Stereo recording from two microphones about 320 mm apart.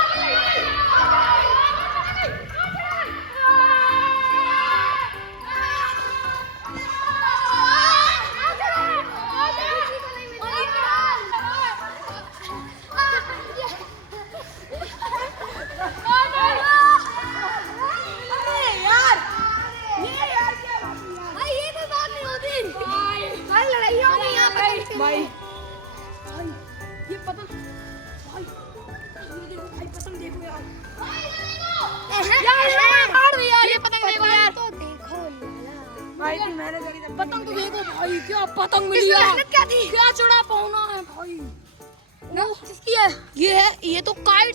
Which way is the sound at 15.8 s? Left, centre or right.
Centre.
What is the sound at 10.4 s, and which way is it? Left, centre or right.
Crowd, centre.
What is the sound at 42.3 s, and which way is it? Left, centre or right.
A child's voice, right.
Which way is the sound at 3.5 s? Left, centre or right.
Centre.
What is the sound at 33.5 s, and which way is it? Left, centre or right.
Music, right.